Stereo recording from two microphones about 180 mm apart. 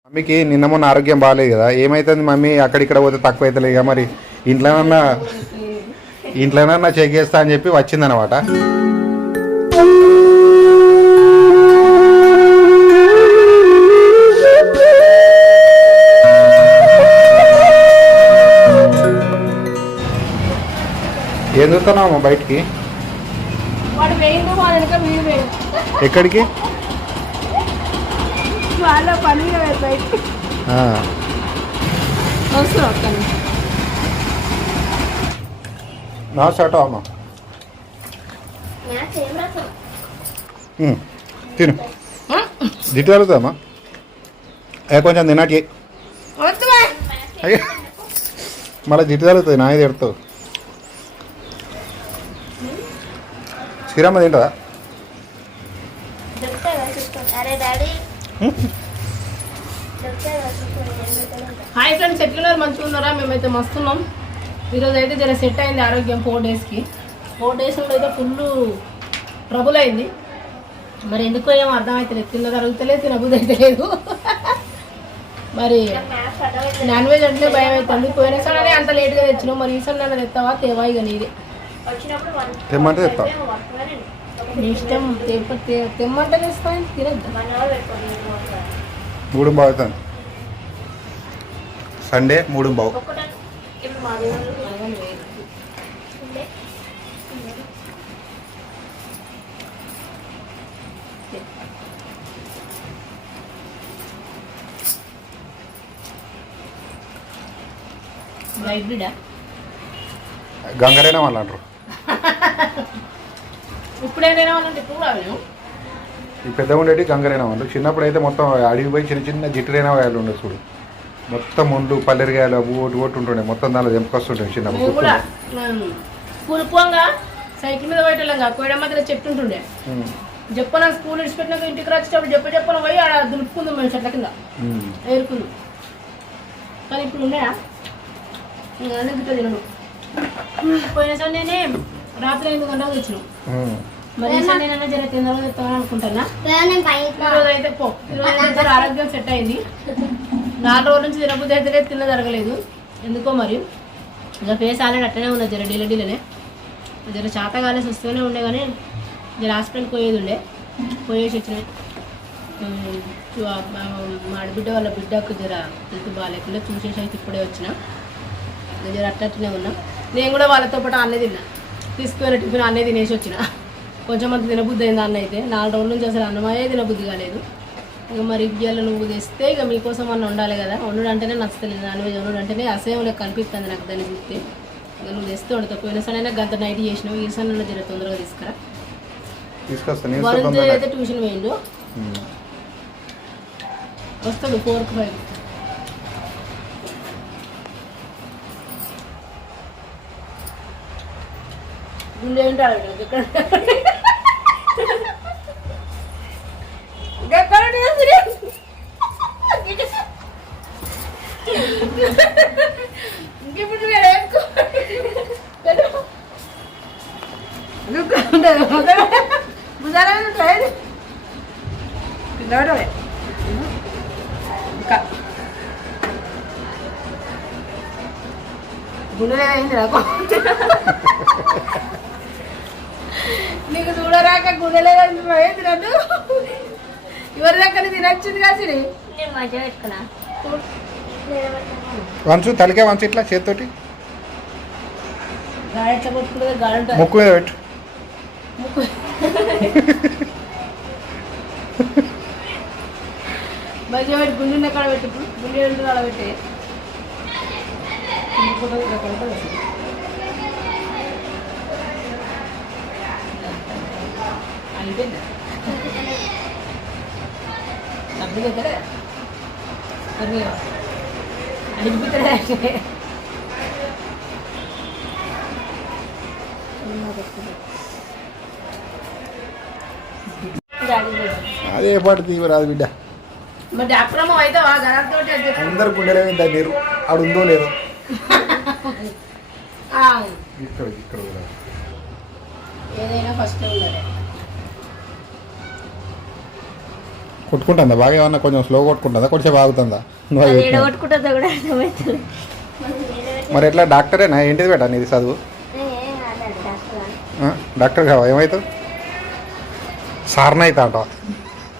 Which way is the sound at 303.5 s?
20° left (ahead or behind).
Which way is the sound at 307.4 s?
10° left (ahead or behind).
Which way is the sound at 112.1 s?
10° right (ahead or behind).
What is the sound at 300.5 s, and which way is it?
A woman's voice, 5° right (ahead or behind).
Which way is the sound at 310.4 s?
10° left (ahead or behind).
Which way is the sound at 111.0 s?
Centre (ahead or behind).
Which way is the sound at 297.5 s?
45° left (ahead or behind).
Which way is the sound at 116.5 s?
5° left (ahead or behind).